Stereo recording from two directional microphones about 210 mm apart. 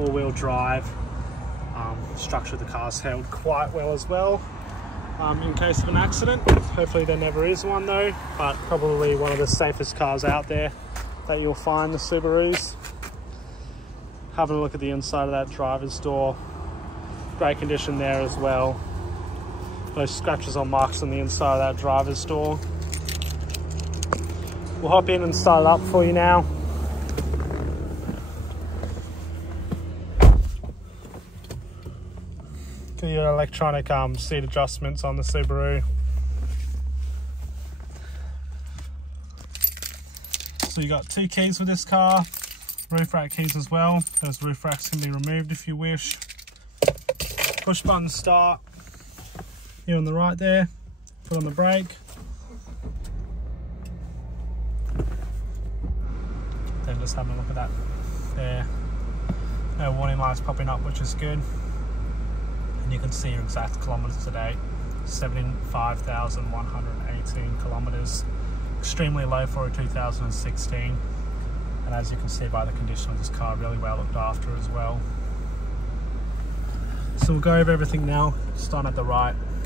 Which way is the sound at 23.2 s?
35° right (ahead or behind).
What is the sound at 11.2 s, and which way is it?
Speech, 20° left (ahead or behind).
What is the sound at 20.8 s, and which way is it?
Speech, 10° right (ahead or behind).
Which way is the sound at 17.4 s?
Centre (ahead or behind).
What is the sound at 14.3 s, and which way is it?
Speech, centre (ahead or behind).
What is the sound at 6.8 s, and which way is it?
Speech, 20° right (ahead or behind).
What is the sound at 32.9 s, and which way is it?
A man's voice, 15° left (ahead or behind).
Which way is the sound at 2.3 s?
5° right (ahead or behind).